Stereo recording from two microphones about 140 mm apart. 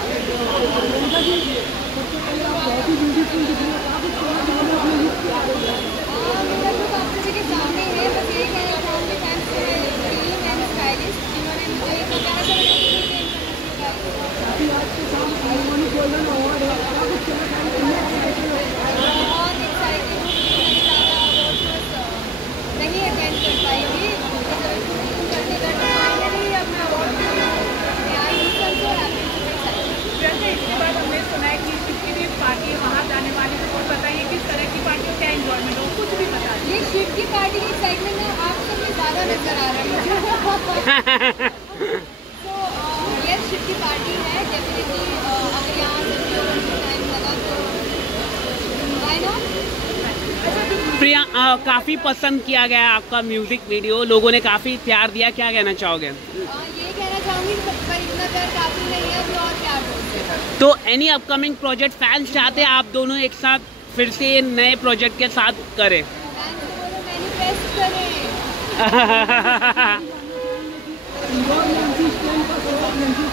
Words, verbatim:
शिव की पार्टी की एक्साइटमेंट में आप सब में ज़्यादा नजर आ रहा है। तो ये शिव की पार्टी है डेफिनेटली। अगर यहाँ से टाइम लगा तो व्हाई नॉट। प्रिया, काफ़ी पसंद किया गया आपका म्यूजिक वीडियो, लोगों ने काफ़ी प्यार दिया, क्या कहना चाहोगे? ये कहना चाहूँगी सबका इतना प्यार काफ़ी नहीं है, अभी और प्यार दो। तो एनी अपकमिंग प्रोजेक्ट फैंस चाहते हैं आप दोनों एक साथ फिर से नए प्रोजेक्ट के साथ करें? करें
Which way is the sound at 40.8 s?
5° left (ahead or behind).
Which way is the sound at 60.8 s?
40° left (ahead or behind).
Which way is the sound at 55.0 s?
50° left (ahead or behind).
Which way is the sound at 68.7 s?
5° left (ahead or behind).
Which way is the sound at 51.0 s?
35° left (ahead or behind).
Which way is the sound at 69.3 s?
30° left (ahead or behind).